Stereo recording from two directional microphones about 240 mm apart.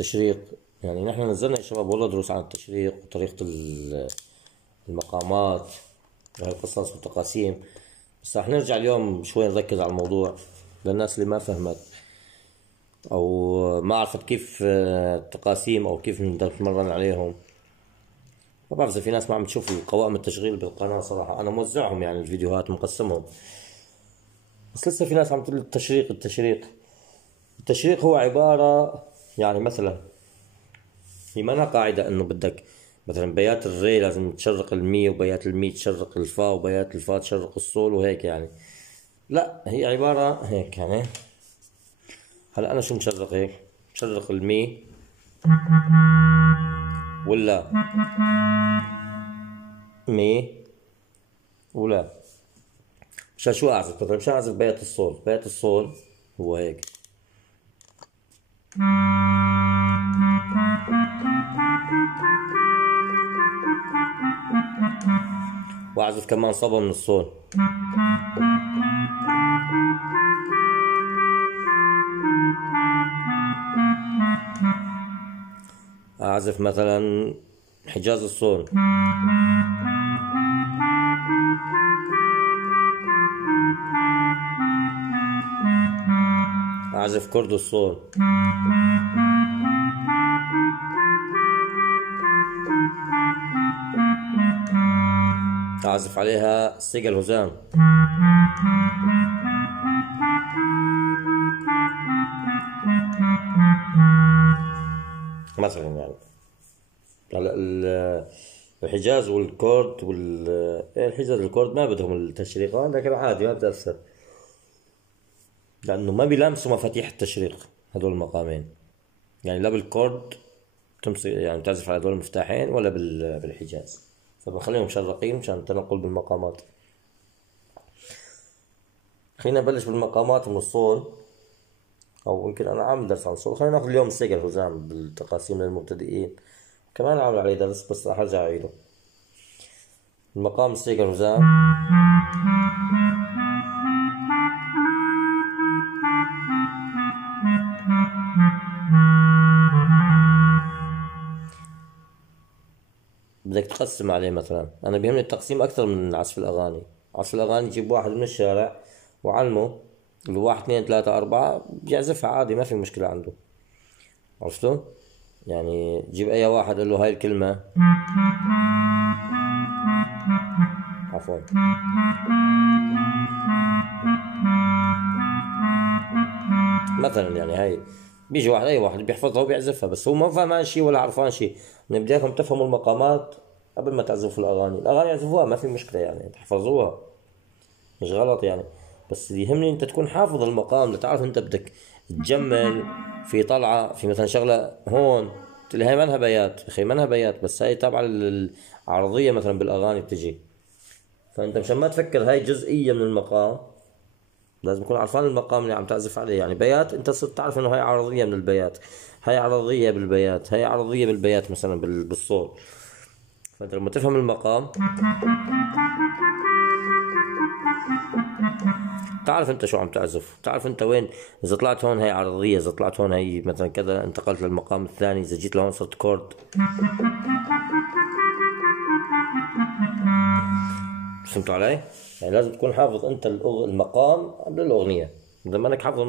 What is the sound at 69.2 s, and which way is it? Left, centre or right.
Organ, centre.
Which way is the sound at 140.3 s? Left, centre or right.
Right.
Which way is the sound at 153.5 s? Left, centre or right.
Right.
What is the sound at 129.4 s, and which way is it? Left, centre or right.
Speech, right.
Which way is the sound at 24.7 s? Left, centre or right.
Right.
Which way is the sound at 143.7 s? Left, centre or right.
Centre.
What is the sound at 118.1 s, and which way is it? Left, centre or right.
Speech, right.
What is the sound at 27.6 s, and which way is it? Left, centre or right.
Speech, right.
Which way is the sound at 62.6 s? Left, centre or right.
Centre.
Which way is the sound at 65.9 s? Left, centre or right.
Right.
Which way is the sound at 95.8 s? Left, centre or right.
Right.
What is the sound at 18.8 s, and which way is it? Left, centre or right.
Speech, right.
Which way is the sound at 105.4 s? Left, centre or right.
Right.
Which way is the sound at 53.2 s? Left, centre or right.
Right.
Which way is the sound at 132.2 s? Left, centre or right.
Right.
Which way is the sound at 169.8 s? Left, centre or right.
Centre.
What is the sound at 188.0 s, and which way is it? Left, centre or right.
Speech, right.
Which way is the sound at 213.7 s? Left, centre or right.
Right.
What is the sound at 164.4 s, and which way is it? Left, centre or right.
Speech, right.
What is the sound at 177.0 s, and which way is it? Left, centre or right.
Speech, right.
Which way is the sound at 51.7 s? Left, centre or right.
Right.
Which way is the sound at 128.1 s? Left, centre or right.
Right.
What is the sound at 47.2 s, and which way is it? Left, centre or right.
Speech, right.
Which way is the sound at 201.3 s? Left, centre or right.
Right.